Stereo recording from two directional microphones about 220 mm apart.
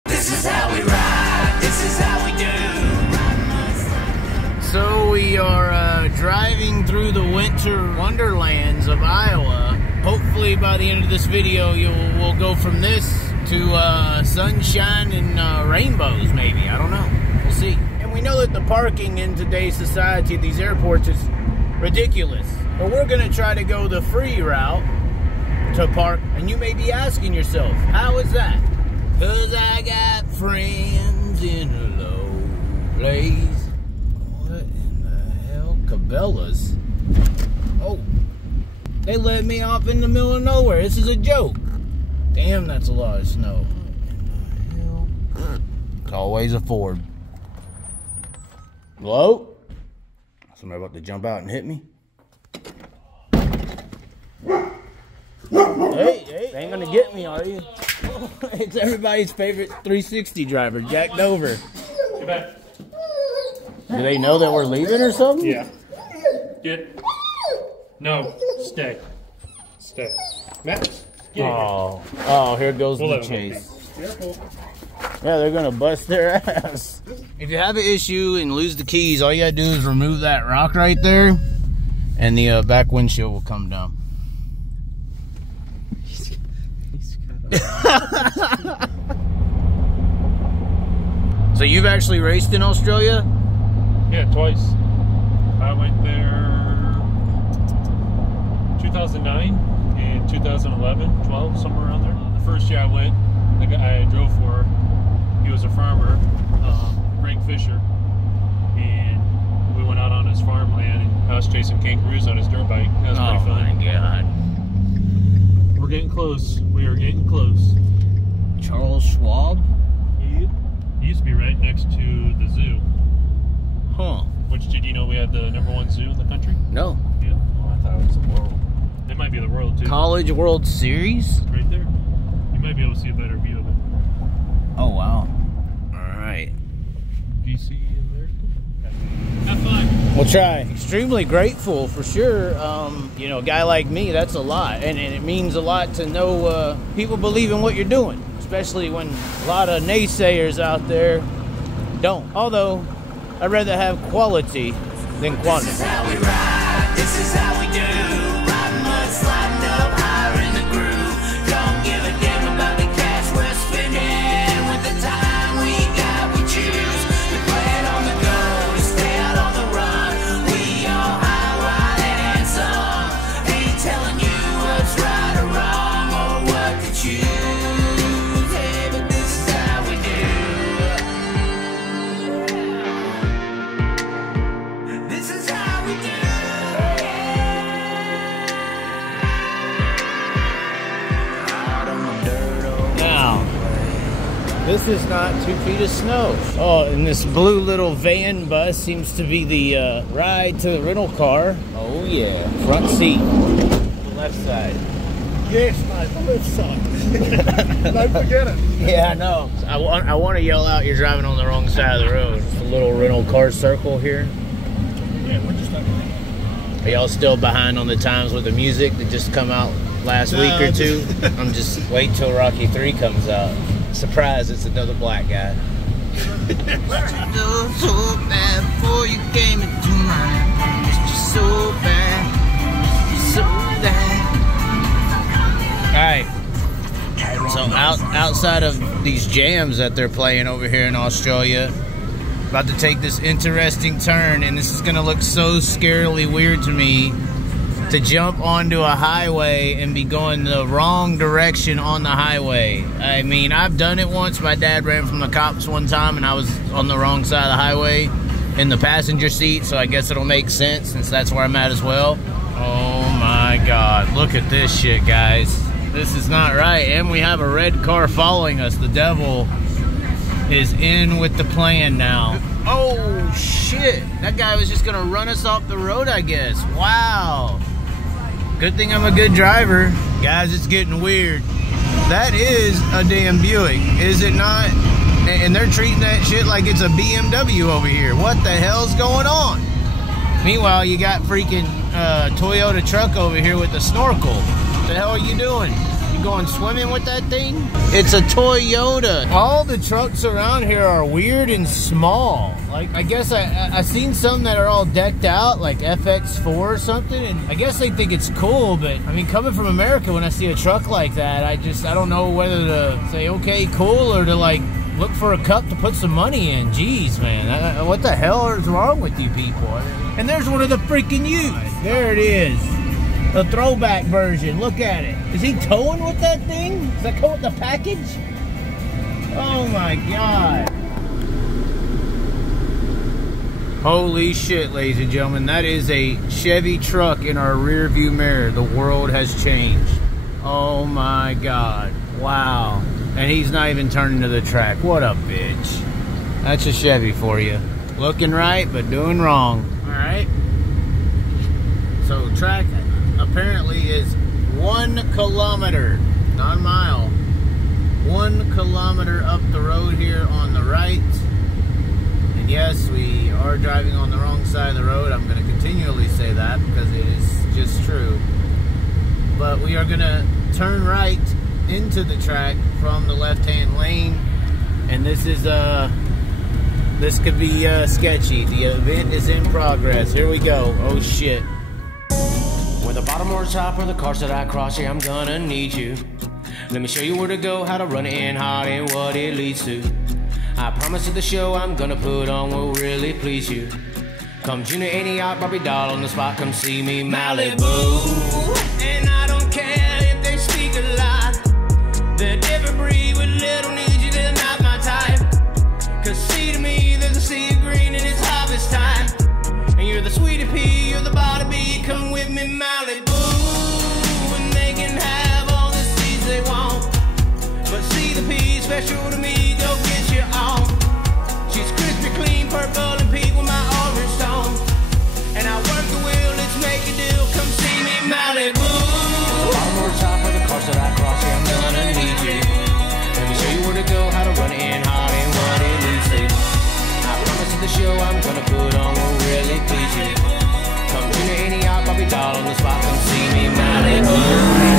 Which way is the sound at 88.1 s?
15° right (ahead or behind).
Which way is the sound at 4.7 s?
15° left (ahead or behind).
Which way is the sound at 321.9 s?
10° right (ahead or behind).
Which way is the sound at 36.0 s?
20° left (ahead or behind).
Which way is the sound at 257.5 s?
20° left (ahead or behind).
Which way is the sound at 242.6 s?
15° left (ahead or behind).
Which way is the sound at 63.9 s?
25° left (ahead or behind).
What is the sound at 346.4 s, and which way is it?
Speech, 25° left (ahead or behind).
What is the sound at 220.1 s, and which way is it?
Speech, 5° right (ahead or behind).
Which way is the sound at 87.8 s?
5° left (ahead or behind).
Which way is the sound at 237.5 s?
25° left (ahead or behind).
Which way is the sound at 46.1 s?
20° left (ahead or behind).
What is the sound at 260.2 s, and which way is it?
Speech, 25° left (ahead or behind).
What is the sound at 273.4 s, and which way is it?
Speech, 15° left (ahead or behind).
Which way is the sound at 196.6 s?
25° left (ahead or behind).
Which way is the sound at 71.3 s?
20° left (ahead or behind).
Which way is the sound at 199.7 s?
30° left (ahead or behind).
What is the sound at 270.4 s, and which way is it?
Speech, 25° left (ahead or behind).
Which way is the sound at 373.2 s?
15° left (ahead or behind).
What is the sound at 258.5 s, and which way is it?
Speech, 20° left (ahead or behind).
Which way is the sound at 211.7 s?
Centre (ahead or behind).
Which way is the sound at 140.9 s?
5° left (ahead or behind).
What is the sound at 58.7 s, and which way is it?
Speech, 45° left (ahead or behind).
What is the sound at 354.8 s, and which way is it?
Speech, 5° left (ahead or behind).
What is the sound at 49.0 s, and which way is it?
Speech, 20° left (ahead or behind).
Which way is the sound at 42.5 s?
20° left (ahead or behind).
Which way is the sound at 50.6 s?
10° left (ahead or behind).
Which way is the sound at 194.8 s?
10° left (ahead or behind).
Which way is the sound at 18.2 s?
5° right (ahead or behind).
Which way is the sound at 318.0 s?
10° left (ahead or behind).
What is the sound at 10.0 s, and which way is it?
Speech, 30° left (ahead or behind).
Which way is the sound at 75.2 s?
15° left (ahead or behind).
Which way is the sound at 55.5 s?
20° left (ahead or behind).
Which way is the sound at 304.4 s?
25° left (ahead or behind).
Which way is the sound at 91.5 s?
10° left (ahead or behind).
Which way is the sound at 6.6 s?
30° left (ahead or behind).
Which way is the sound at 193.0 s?
30° left (ahead or behind).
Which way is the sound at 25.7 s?
Centre (ahead or behind).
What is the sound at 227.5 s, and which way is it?
Music, 15° left (ahead or behind).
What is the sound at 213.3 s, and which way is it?
Speech, 15° right (ahead or behind).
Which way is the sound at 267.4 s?
15° right (ahead or behind).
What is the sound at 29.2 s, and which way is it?
Speech, 25° left (ahead or behind).